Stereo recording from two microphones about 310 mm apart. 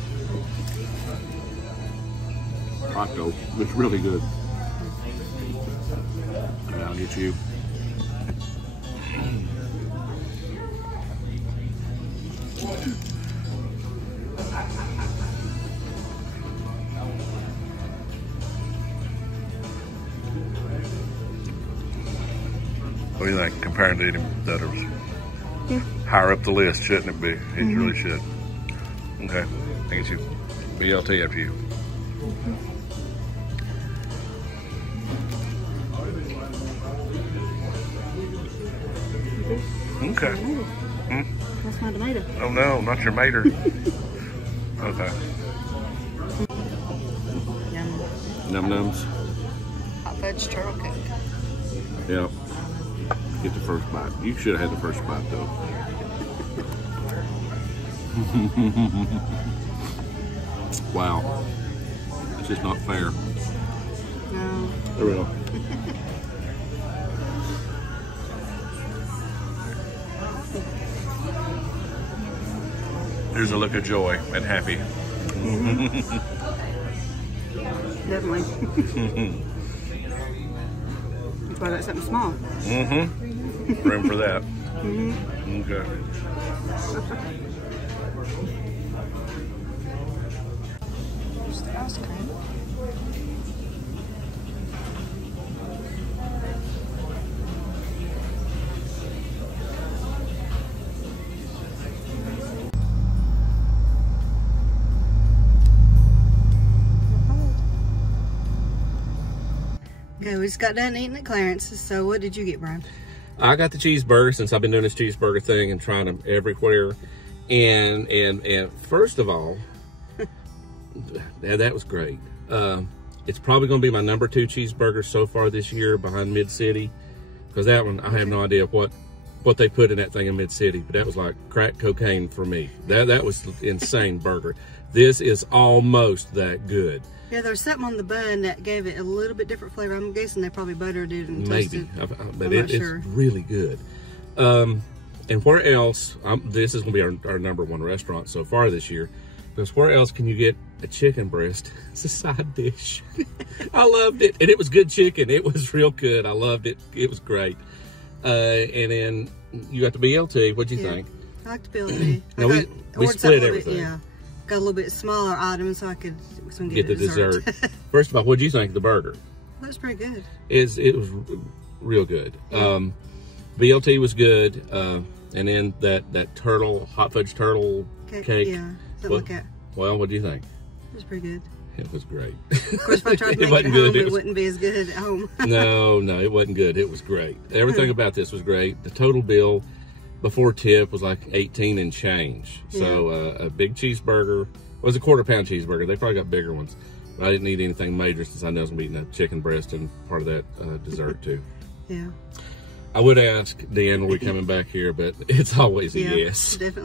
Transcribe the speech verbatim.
Hot dough. It's really good. And I'll get you. What do you think, comparing to any that are yeah. higher up the list, shouldn't it be? It mm-hmm. really should. Okay, I get you. B L T after you. Mm-hmm. Okay. Hmm? That's my tomato. Oh no, not your mater. Okay. Yum. Num nums. Hot fudge turtle cake. Yeah. Get the first bite. You should have had the first bite though. Wow. It's just not fair. No. There we go. There's a look of joy and happy. Mm-hmm. Definitely. That's why that's something small. Mm-hmm. Room for that. Mm-hmm. Okay. Just the ice cream. Okay, we just got done eating at Clarence's. So what did you get, Brian? I got the cheeseburger, since I've been doing this cheeseburger thing and trying them everywhere. And and and first of all, yeah, that was great. Uh, it's probably going to be my number two cheeseburger so far this year, behind Mid-City, because that one, I have no idea what what they put in that thing in Mid-City, but that was like crack cocaine for me. That that was an insane burger. This is almost that good. Yeah, there's something on the bun that gave it a little bit different flavor. I'm guessing they probably buttered it and toasted. Maybe, I, I, but I'm it, not sure. It's really good. Um, and where else, um, this is going to be our, our number one restaurant so far this year, because where else can you get a chicken breast as a side dish? I loved it, and it was good chicken. It was real good. I loved it. It was great. Uh, and then you got the B L T. What'd you yeah, think? I like the B L T. Now, we, we split everything. Bit, yeah. Got a little bit smaller items so I could so get, get the dessert. dessert. First of all, what did you think of the burger? That was pretty good. It's, it was real good. Yeah. Um, B L T was good, uh, and then that that turtle hot fudge turtle cake. cake yeah, something well, like that. Well, what do you think? It was pretty good. It was great. Of course, if I tried to make it, it at home, good. it, it was, wouldn't be as good at home. no, no, it wasn't good. It was great. Everything about this was great. The total bill before tip was like eighteen and change. Yeah. So uh, a big cheeseburger was a quarter pound cheeseburger. They probably got bigger ones, but I didn't eat anything major since I know I was gonna be eating a chicken breast and part of that uh, dessert too. Yeah. I would ask Dan, will we coming back here, but it's always a yeah, yes. Definitely.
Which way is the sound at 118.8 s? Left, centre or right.
Centre.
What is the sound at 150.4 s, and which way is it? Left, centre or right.
A man's voice, centre.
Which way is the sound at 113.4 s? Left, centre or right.
Centre.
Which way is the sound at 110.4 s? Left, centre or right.
Centre.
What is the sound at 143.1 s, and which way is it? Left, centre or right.
A man's voice, centre.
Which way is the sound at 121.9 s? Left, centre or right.
Centre.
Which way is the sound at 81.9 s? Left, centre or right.
Centre.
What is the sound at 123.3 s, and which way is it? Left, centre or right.
A man's voice, centre.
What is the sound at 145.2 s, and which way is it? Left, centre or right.
A man's voice, centre.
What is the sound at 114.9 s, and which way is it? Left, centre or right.
A man's voice, centre.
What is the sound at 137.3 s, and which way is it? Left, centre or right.
Speech, centre.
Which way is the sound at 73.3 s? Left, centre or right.
Centre.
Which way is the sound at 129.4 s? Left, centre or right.
Centre.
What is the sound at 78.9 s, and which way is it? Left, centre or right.
Speech, centre.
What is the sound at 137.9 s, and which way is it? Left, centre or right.
Speech, centre.